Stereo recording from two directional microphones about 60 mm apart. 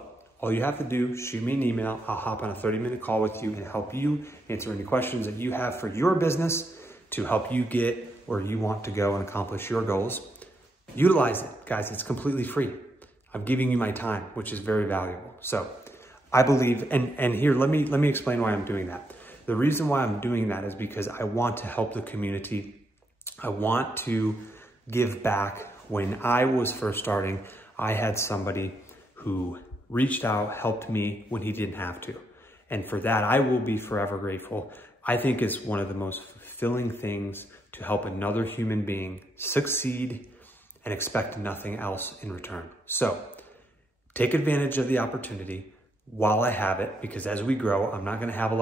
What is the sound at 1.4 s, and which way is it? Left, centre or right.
Speech, left.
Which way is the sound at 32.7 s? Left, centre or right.
Left.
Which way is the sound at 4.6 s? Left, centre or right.
Left.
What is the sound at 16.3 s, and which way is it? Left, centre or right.
A man's voice, left.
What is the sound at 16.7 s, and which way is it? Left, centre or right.
Speech, left.